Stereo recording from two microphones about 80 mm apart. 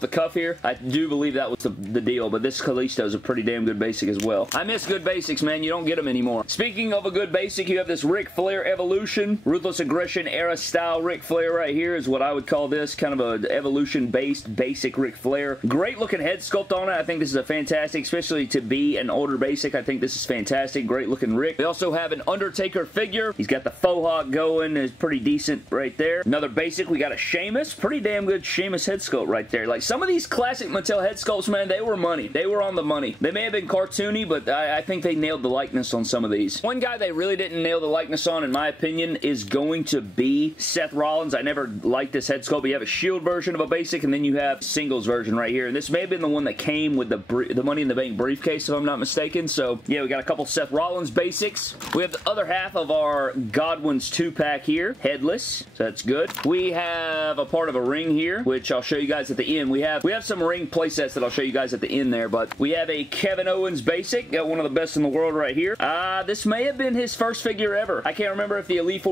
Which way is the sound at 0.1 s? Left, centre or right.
Centre.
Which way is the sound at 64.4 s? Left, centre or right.
Centre.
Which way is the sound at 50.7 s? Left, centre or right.
Left.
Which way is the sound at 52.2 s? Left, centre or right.
Centre.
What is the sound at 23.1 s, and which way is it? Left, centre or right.
Speech, centre.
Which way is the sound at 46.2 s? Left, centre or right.
Centre.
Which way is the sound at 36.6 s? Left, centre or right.
Left.